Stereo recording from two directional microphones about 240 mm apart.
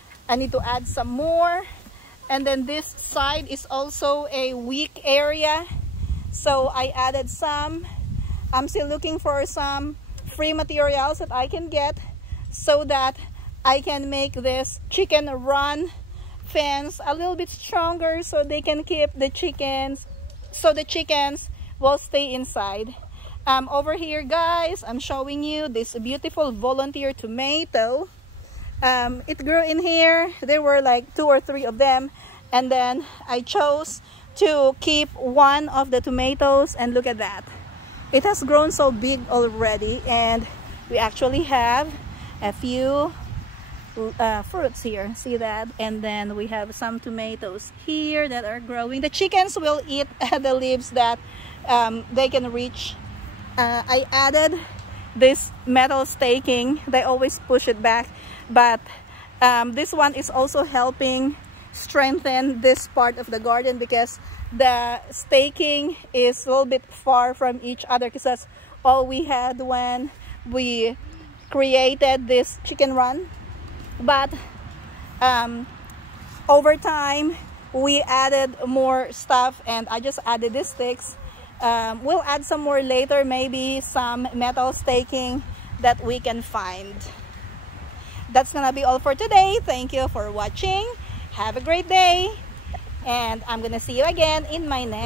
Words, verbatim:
I need to add some more. And then this side is also a weak area, so I added some. I'm still looking for some free materials that I can get so that I can make this chicken run fence a little bit stronger so they can keep the chickens, so the chickens will stay inside. Um, over here, guys, I'm showing you this beautiful volunteer tomato. Um, it grew in here. There were like two or three of them, and then I chose to keep one of the tomatoes, and look at that. It has grown so big already, and we actually have a few uh, fruits here. See that? And then we have some tomatoes here that are growing. The chickens will eat the leaves that um, they can reach. Uh, I added this metal staking. They always push it back, but um, this one is also helping strengthen this part of the garden because the staking is a little bit far from each other, because that's all we had when we created this chicken run. But um, over time we added more stuff, and I just added these sticks. Um, we'll add some more later, maybe some metal staking that we can find. That's gonna be all for today. Thank you for watching. Have a great day, and I'm gonna see you again in my next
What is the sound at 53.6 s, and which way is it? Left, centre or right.
A woman's voice, centre.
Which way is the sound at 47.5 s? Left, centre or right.
Centre.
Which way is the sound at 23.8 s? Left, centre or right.
Centre.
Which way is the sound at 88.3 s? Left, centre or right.
Centre.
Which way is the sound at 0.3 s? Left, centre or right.
Centre.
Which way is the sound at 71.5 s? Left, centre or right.
Centre.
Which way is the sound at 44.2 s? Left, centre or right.
Centre.